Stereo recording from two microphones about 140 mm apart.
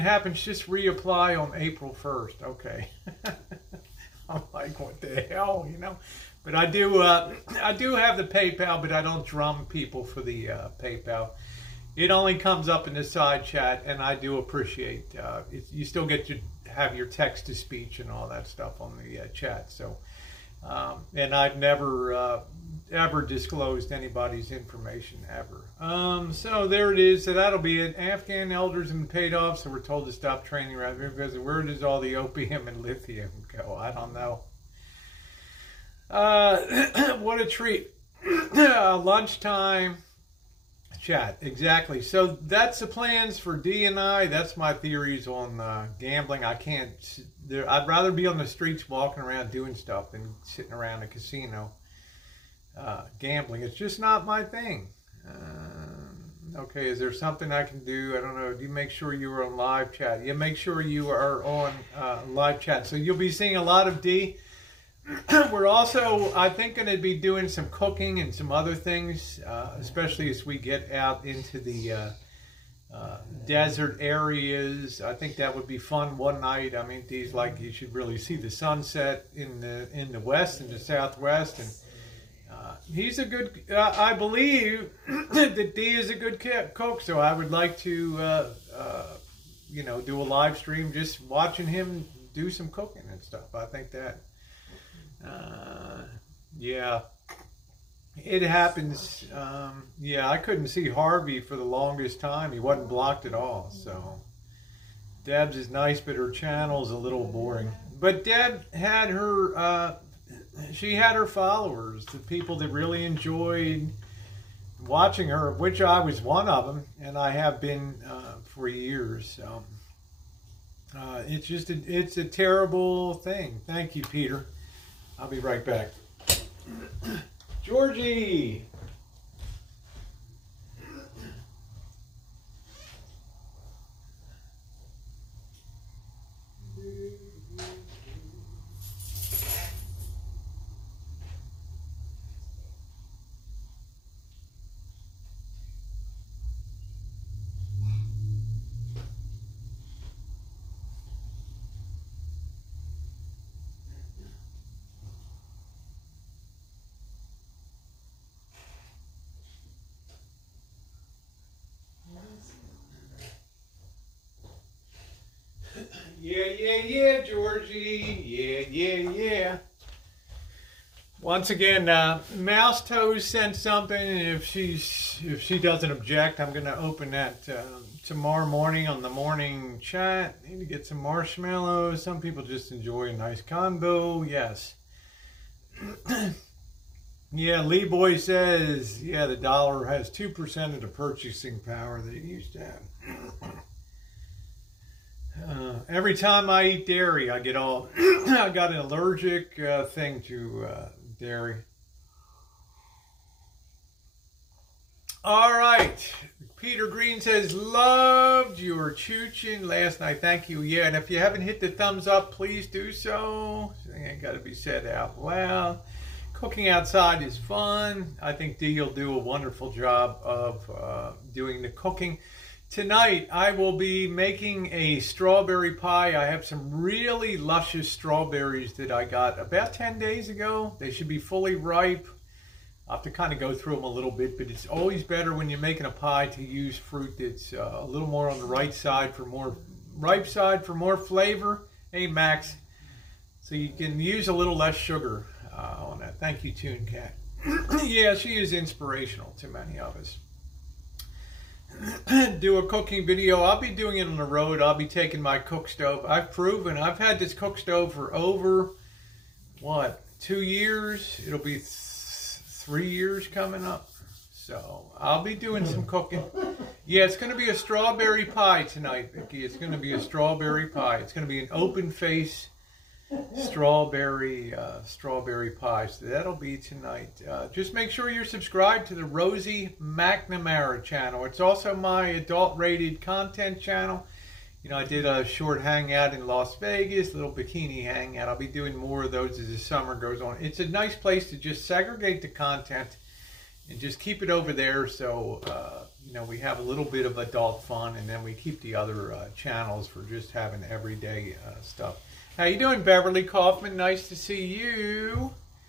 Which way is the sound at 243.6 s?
20° right (ahead or behind).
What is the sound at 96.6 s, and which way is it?
Speech, 15° right (ahead or behind).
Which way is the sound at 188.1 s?
20° right (ahead or behind).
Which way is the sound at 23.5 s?
25° right (ahead or behind).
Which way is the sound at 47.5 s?
20° right (ahead or behind).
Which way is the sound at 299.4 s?
25° right (ahead or behind).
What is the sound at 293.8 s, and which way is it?
Speech, 20° right (ahead or behind).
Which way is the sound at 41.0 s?
25° right (ahead or behind).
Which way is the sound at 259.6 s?
20° right (ahead or behind).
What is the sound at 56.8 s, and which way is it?
Speech, 20° right (ahead or behind).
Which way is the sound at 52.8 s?
20° right (ahead or behind).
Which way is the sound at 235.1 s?
20° right (ahead or behind).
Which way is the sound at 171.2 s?
10° left (ahead or behind).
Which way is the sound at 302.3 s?
20° right (ahead or behind).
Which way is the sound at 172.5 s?
25° right (ahead or behind).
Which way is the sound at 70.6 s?
25° right (ahead or behind).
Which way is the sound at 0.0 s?
20° right (ahead or behind).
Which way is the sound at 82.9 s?
25° right (ahead or behind).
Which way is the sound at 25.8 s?
20° right (ahead or behind).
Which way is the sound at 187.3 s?
20° right (ahead or behind).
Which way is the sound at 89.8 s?
25° right (ahead or behind).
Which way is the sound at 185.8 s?
20° right (ahead or behind).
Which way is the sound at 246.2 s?
25° right (ahead or behind).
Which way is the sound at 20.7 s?
20° right (ahead or behind).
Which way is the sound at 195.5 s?
20° right (ahead or behind).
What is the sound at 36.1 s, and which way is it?
Speech, 20° right (ahead or behind).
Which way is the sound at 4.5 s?
15° right (ahead or behind).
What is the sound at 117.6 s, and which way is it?
Speech, 20° right (ahead or behind).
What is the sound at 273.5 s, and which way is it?
Speech, 20° right (ahead or behind).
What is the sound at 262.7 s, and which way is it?
Speech, 20° right (ahead or behind).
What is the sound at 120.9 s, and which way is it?
Speech, 20° right (ahead or behind).